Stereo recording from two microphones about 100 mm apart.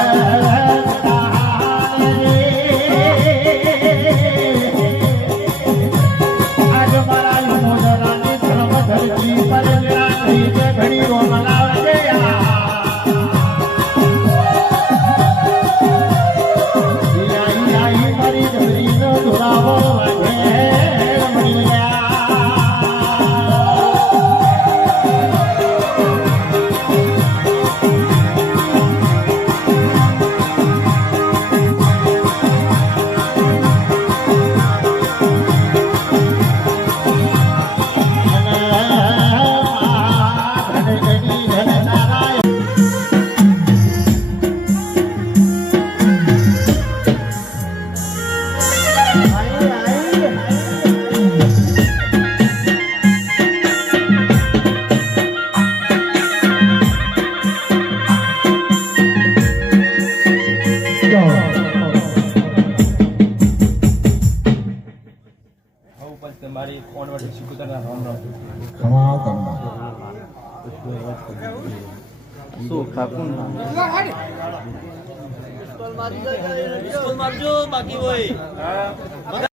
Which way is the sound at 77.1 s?
45° left (ahead or behind).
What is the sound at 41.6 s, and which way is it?
Music, 40° right (ahead or behind).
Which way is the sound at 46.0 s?
Centre (ahead or behind).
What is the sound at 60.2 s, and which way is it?
Music, 15° right (ahead or behind).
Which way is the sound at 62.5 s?
20° right (ahead or behind).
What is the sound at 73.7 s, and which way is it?
Speech, 45° right (ahead or behind).